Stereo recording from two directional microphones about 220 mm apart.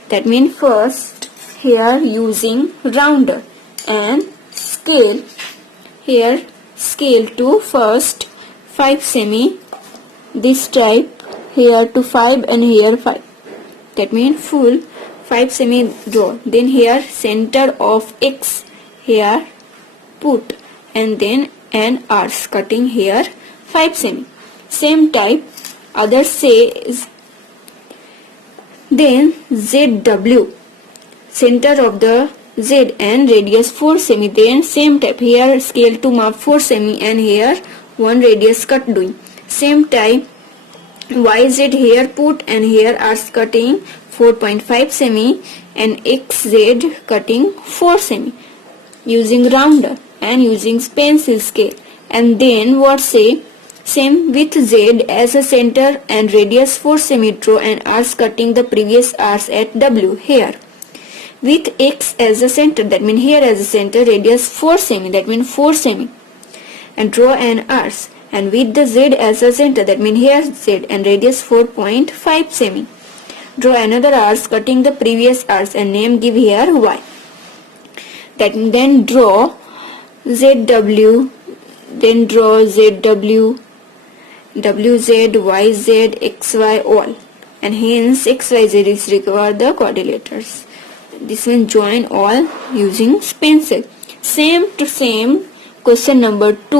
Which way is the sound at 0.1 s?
30° left (ahead or behind).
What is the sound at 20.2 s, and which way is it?
A woman's voice, 30° left (ahead or behind).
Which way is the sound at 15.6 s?
30° left (ahead or behind).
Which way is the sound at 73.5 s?
30° left (ahead or behind).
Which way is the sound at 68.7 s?
30° left (ahead or behind).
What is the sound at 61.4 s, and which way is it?
Speech, 35° left (ahead or behind).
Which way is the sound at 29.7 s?
35° left (ahead or behind).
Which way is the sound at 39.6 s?
40° left (ahead or behind).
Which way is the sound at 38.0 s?
45° left (ahead or behind).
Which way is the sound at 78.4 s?
25° left (ahead or behind).